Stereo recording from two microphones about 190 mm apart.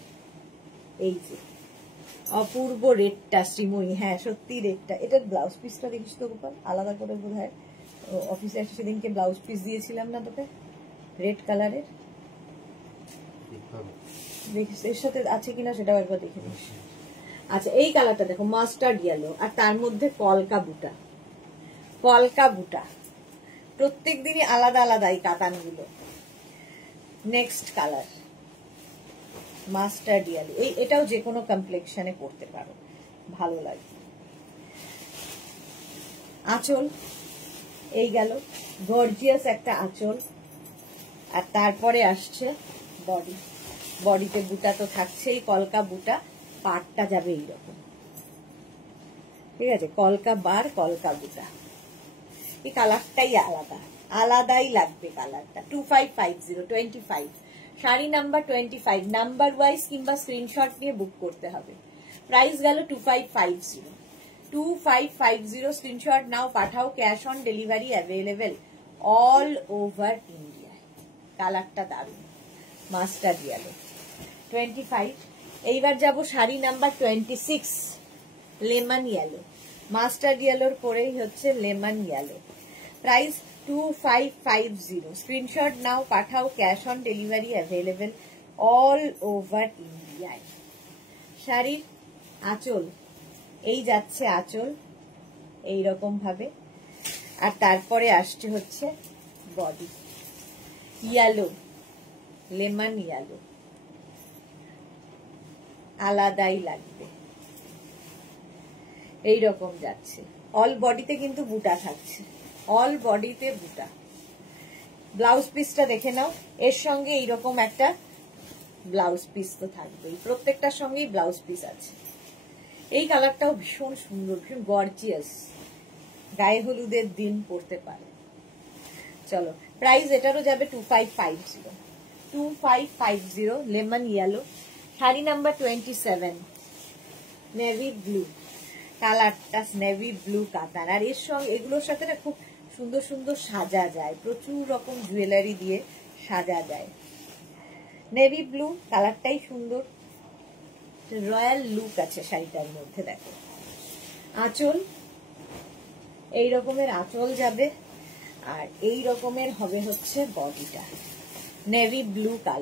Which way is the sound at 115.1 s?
20° right (ahead or behind).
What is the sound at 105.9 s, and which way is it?
Speech, 20° right (ahead or behind).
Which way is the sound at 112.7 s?
20° right (ahead or behind).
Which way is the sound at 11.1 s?
20° right (ahead or behind).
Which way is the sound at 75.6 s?
20° right (ahead or behind).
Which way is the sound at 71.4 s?
20° right (ahead or behind).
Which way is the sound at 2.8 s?
25° right (ahead or behind).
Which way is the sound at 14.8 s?
20° right (ahead or behind).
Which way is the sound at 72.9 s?
30° right (ahead or behind).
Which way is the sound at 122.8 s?
20° right (ahead or behind).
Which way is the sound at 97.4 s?
20° right (ahead or behind).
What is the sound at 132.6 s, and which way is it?
A woman's voice, 15° right (ahead or behind).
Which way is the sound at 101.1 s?
25° right (ahead or behind).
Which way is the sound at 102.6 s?
25° right (ahead or behind).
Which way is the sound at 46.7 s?
25° right (ahead or behind).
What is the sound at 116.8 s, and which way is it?
A woman's voice, 20° right (ahead or behind).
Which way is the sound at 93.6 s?
20° right (ahead or behind).